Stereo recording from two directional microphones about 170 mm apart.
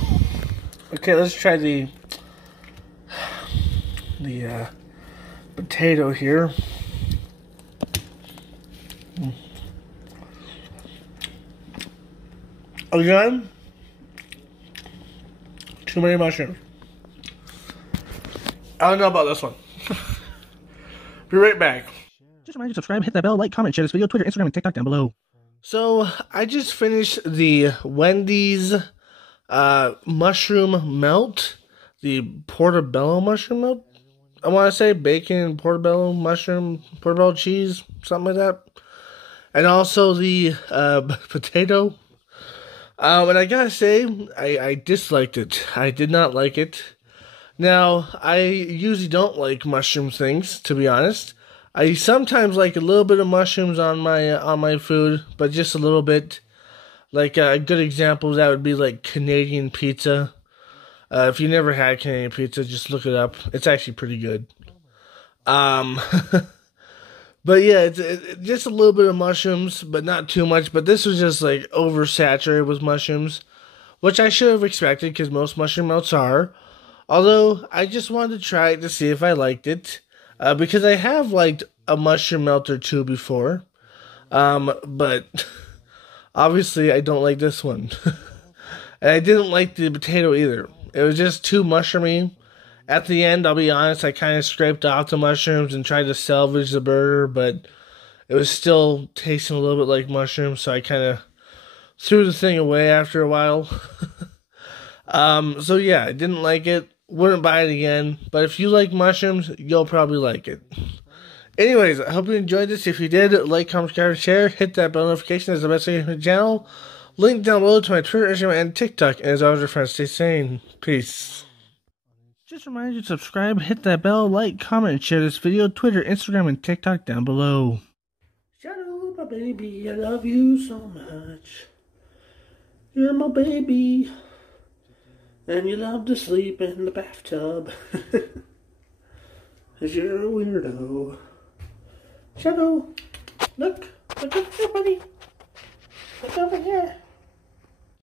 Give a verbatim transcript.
Okay, let's try the the uh, potato here. Mm. Again, too many mushrooms. I don't know about this one. Be right back. Just remind you to subscribe, hit that bell, like, comment, share this video, Twitter, Instagram, and TikTok down below. So, I just finished the Wendy's uh, mushroom melt. The portobello mushroom melt. I want to say bacon, portobello mushroom, portobello cheese, something like that. And also the uh, potato. Um, and I gotta say, I, I disliked it. I did not like it. Now, I usually don't like mushroom things, to be honest. I sometimes like a little bit of mushrooms on my uh, on my food, but just a little bit. Like uh, a good example of that would be like Canadian pizza. Uh, if you never had Canadian pizza, just look it up. It's actually pretty good. Um, but yeah, it's it, just a little bit of mushrooms, but not too much. But this was just like oversaturated with mushrooms, which I should have expected because most mushroom melts are. Although, I just wanted to try it to see if I liked it. Uh, because I have liked a mushroom melt or two before. Um, but, obviously, I don't like this one. And I didn't like the potato either. It was just too mushroomy. At the end, I'll be honest, I kind of scraped off the mushrooms and tried to salvage the burger. But, it was still tasting a little bit like mushrooms. So, I kind of threw the thing away after a while. um, so, yeah, I didn't like it. Wouldn't buy it again, but if you like mushrooms, you'll probably like it. Anyways, I hope you enjoyed this. If you did, like, comment, subscribe, share, hit that bell notification. That's the best way to the channel. Link down below to my Twitter, Instagram, and TikTok. And as always, your friends, stay sane. Peace. Just remind you to subscribe, hit that bell, like, comment, and share this video. Twitter, Instagram, and TikTok down below. Shadow, my baby, I love you so much. You're my baby. And you love to sleep in the bathtub. Cause you're a weirdo. Shadow, look, look over here, buddy. Look over here.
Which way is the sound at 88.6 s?
10° left (ahead or behind).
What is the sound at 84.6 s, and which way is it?
Speech, 15° left (ahead or behind).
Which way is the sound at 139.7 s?
15° left (ahead or behind).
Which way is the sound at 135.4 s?
10° left (ahead or behind).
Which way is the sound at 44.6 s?
35° left (ahead or behind).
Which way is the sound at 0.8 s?
15° right (ahead or behind).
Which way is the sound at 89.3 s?
25° left (ahead or behind).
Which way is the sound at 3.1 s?
10° right (ahead or behind).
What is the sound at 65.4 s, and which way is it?
A man's voice, 20° left (ahead or behind).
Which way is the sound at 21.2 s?
10° left (ahead or behind).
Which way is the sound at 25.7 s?
20° left (ahead or behind).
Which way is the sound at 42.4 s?
15° left (ahead or behind).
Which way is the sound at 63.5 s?
20° left (ahead or behind).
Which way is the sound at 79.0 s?
10° left (ahead or behind).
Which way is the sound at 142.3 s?
15° left (ahead or behind).